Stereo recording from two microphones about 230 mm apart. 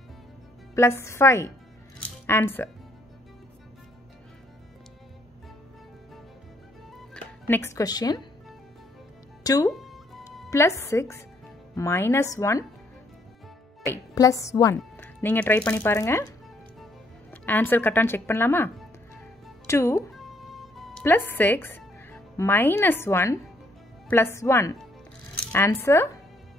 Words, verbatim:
plus five. Answer. Next question. two plus six minus one plus one. நீங்கள் try பண்ணி பாருங்க. Answer கரெக்டானு check பண்ணலாமா? two plus six minus one plus one. Answer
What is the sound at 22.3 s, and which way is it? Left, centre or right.
A woman's voice, centre.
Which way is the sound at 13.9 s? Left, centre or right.
Centre.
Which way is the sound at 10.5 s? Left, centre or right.
Centre.